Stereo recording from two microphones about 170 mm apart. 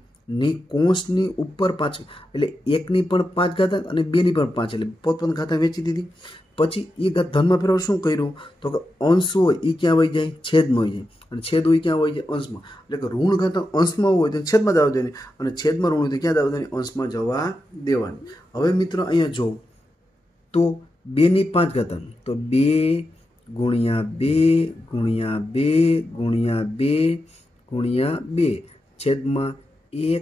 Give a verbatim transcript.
ની કોંસની ઉપર પાંચ એટલે એકની પણ પાંચ ઘાતાંક અને બેની પણ પાંચ એટલે પોતપોતાની ઘાતાંક વેચી દીધી। પછી એ ધનમાં ફેરવવા શું કર્યું તો કે અંશ હોય એ ક્યાં વહી જાય છેદમાં વહી જાય અને છેદ હોય ક્યાં વહી જાય અંશમાં એટલે કે ઋણ ઘાતાંક અંશમાં હોય તો છેદમાં જવા દેવાની અને છેદમાં ઋણ હોય તો ક્યાં જવા દેવાની અંશમાં જવા દેવાની। હવે મિત્રો અહીંયા જોઉં તો બેની પાંચ ઘાતાંક તો બે ગુણ્યા બે ગુણ્યા બે ગુણ્યા બે ગુણ્યા બે છેદમાં એક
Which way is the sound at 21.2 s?
35° left (ahead or behind).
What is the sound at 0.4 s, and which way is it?
Speech, 25° left (ahead or behind).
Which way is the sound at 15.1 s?
20° left (ahead or behind).